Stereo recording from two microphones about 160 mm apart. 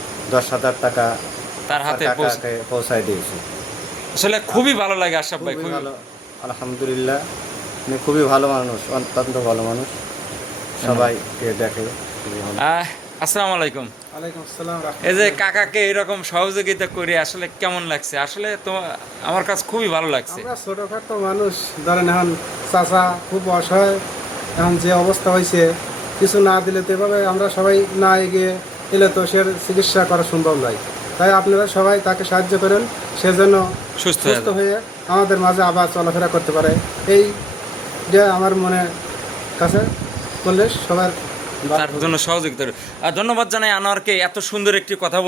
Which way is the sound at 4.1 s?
Centre (ahead or behind).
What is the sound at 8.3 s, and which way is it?
Speech, 5° left (ahead or behind).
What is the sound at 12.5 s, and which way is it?
Speech, centre (ahead or behind).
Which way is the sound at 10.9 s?
10° left (ahead or behind).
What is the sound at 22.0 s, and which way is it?
Speech, 20° left (ahead or behind).